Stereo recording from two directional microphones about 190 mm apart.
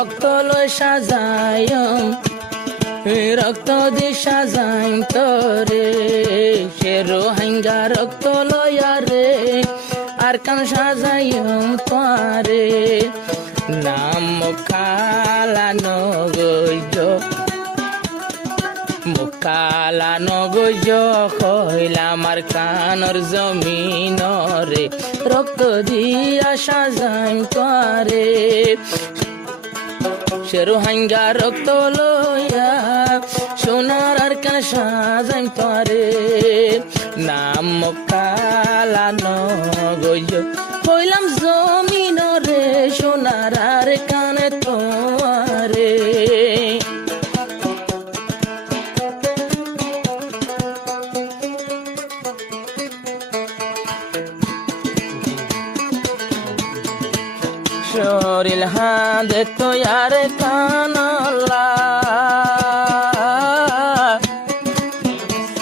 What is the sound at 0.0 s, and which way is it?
Music, 50° right (ahead or behind).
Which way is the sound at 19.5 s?
45° right (ahead or behind).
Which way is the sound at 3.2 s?
45° right (ahead or behind).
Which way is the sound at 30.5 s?
50° right (ahead or behind).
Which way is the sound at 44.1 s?
50° right (ahead or behind).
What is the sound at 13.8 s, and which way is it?
Music, 45° right (ahead or behind).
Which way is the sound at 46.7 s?
35° right (ahead or behind).